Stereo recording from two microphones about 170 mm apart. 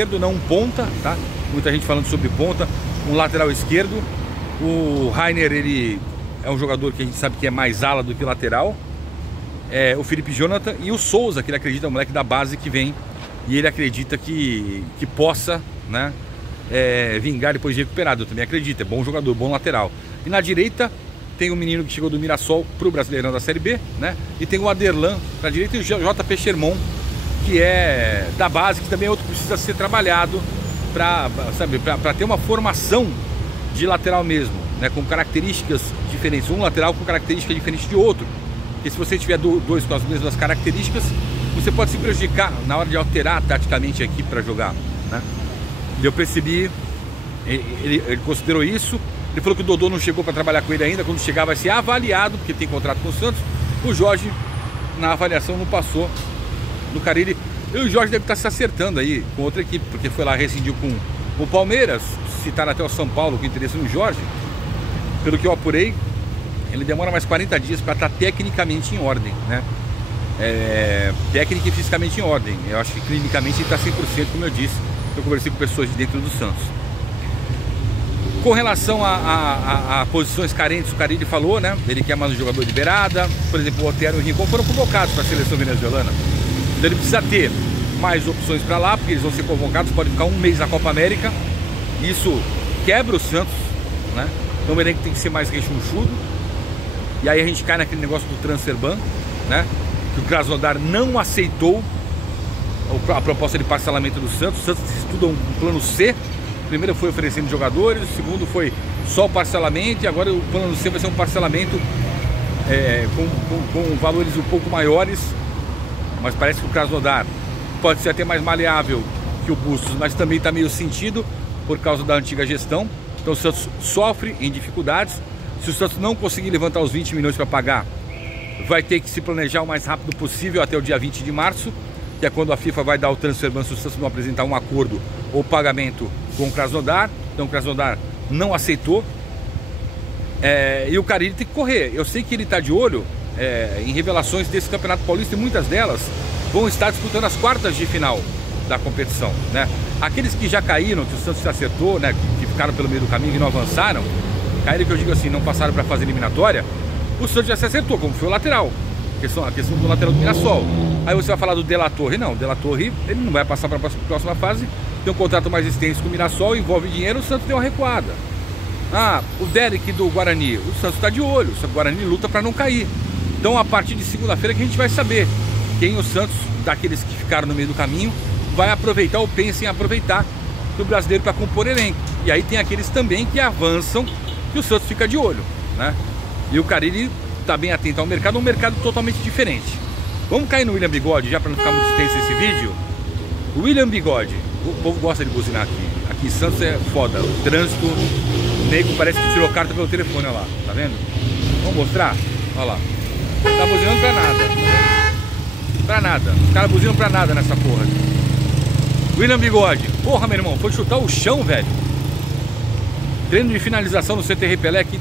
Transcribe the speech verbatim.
Não um ponta, tá? Muita gente falando sobre ponta, um lateral esquerdo. O Rainer, ele é um jogador que a gente sabe que é mais ala do que lateral. É, o Felipe Jonathan e o Souza, que ele acredita, é um moleque da base que vem. E ele acredita que, que possa, né, é, vingar depois de recuperado. Eu também acredito, é bom jogador, bom lateral. E na direita tem um menino que chegou do Mirassol para o Brasileirão da Série B, né? E tem o Aderlan na direita e o J P Sherman, que é da base, que também é outro que precisa ser trabalhado para, sabe, para ter uma formação de lateral mesmo, né? Com características diferentes, um lateral com característica diferente de outro. Porque se você tiver dois com as mesmas características, você pode se prejudicar na hora de alterar taticamente a equipe para jogar, né? E eu percebi, ele, ele, ele considerou isso. Ele falou que o Dodô não chegou para trabalhar com ele ainda. Quando chegar vai ser avaliado, porque tem contrato com o Santos. O Jorge, na avaliação, não passou no Carille. E o Jorge deve estar se acertando aí com outra equipe, porque foi lá, rescindiu com, com o Palmeiras, citaram até o São Paulo com interesse no Jorge. Pelo que eu apurei, ele demora mais quarenta dias para estar tecnicamente em ordem, né? É, técnica e fisicamente em ordem. Eu acho que clinicamente ele está cem por cento, como eu disse. Eu conversei com pessoas de dentro do Santos. Com relação a, a, a, a posições carentes, o Carille falou, né? Ele quer mais um jogador de beirada. Por exemplo, o Otero e o Rincon foram convocados para a seleção venezuelana. Então ele precisa ter mais opções para lá, porque eles vão ser convocados, pode ficar um mês na Copa América. Isso quebra o Santos, né? Então o elenco tem que ser mais rechonchudo. E aí a gente cai naquele negócio do transfer ban, né? Que o Krasnodar não aceitou a proposta de parcelamento do Santos. O Santos estuda um plano C. Primeiro foi oferecendo jogadores, o segundo foi só o parcelamento, e agora o plano C vai ser um parcelamento é, com, com, com valores um pouco maiores, mas parece que o Krasnodar pode ser até mais maleável que o Bustos, mas também está meio sentido por causa da antiga gestão. Então o Santos sofre em dificuldades. Se o Santos não conseguir levantar os vinte milhões para pagar, vai ter que se planejar o mais rápido possível até o dia vinte de março, que é quando a FIFA vai dar o transfer ban se o Santos não apresentar um acordo ou pagamento com o Krasnodar. Então o Krasnodar não aceitou. É, e o Carille tem que correr. Eu sei que ele está de olho é, em revelações desse Campeonato Paulista, e muitas delas vão estar disputando as quartas de final da competição, né? Aqueles que já caíram, que o Santos se acertou, né, que ficaram pelo meio do caminho e não avançaram, caíram, que eu digo assim, não passaram para a fase eliminatória, o Santos já se acertou, como foi o lateral. A questão, a questão do lateral do Mirassol. Aí você vai falar do De La Torre. Não, o De La Torre ele não vai passar para a próxima fase. Tem um contrato mais extenso com o Mirassol, envolve dinheiro, o Santos deu uma recuada. Ah, o Derek do Guarani, o Santos está de olho, o Guarani luta para não cair. Então a partir de segunda-feira que a gente vai saber quem o Santos, daqueles que ficaram no meio do caminho, vai aproveitar ou pensa em aproveitar do brasileiro para compor elenco. E aí tem aqueles também que avançam, que o Santos fica de olho, né? E o Carille está bem atento ao mercado, um mercado totalmente diferente. Vamos cair no William Bigode, já para não ficar muito extenso esse vídeo. O William Bigode, o povo gosta de buzinar aqui. Aqui em Santos é foda, o trânsito, o nego parece que tirou carta pelo telefone, olha lá, tá vendo? Vamos mostrar? Olha lá. Não tá buzinando pra nada, tá vendo? Pra nada, os caras buzinam pra nada nessa porra aqui. William Bigode, porra meu irmão, foi chutar o chão, velho. Treino de finalização no C T R Pelé aqui.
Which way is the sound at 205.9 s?
5° left (ahead or behind).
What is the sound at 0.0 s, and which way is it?
Speech, 10° left (ahead or behind).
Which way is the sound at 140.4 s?
5° left (ahead or behind).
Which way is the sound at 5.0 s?
5° left (ahead or behind).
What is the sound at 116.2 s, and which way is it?
Speech, 5° left (ahead or behind).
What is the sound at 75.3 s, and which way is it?
Speech, 5° left (ahead or behind).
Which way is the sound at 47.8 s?
5° left (ahead or behind).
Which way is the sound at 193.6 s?
5° left (ahead or behind).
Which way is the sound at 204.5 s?
60° left (ahead or behind).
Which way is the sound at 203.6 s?
5° left (ahead or behind).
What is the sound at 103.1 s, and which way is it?
Speech, 5° left (ahead or behind).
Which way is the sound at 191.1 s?
5° left (ahead or behind).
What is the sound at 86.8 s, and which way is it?
Speech, 5° left (ahead or behind).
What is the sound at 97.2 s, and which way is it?
Speech, 10° left (ahead or behind).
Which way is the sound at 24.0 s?
5° left (ahead or behind).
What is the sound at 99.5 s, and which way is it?
Speech, 10° left (ahead or behind).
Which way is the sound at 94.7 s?
10° left (ahead or behind).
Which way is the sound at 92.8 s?
5° left (ahead or behind).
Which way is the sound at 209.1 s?
5° left (ahead or behind).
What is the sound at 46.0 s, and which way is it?
Speech, 10° left (ahead or behind).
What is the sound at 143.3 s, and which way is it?
Speech, 5° left (ahead or behind).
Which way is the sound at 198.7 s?
5° left (ahead or behind).